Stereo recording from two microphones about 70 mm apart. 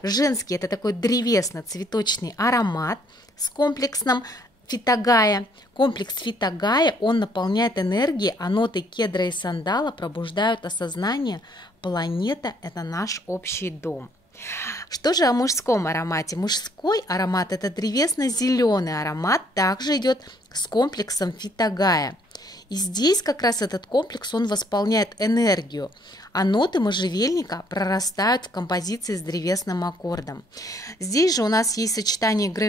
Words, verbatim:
Женский – это такой древесно-цветочный аромат с комплексом фитогая. Комплекс фитогая, он наполняет энергией, а ноты кедра и сандала пробуждают осознание: планета – это наш общий дом. Что же о мужском аромате? Мужской аромат – это древесно-зеленый аромат, также идет с комплексом фитогая. И здесь как раз этот комплекс, он восполняет энергию, а ноты можжевельника прорастают в композиции с древесным аккордом. Здесь же у нас есть сочетание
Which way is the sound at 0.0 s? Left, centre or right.
Left.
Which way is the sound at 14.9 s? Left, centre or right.
Left.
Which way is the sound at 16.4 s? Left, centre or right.
Left.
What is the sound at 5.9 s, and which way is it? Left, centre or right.
A woman's voice, left.